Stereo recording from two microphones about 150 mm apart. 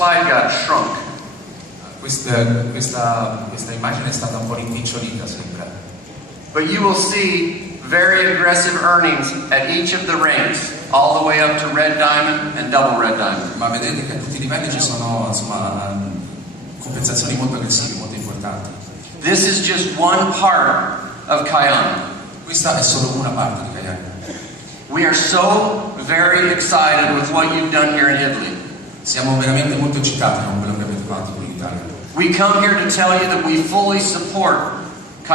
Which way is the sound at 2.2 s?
15° right (ahead or behind).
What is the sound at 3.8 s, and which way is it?
A man's voice, 15° right (ahead or behind).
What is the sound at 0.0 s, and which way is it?
A man's voice, 15° right (ahead or behind).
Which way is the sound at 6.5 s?
15° right (ahead or behind).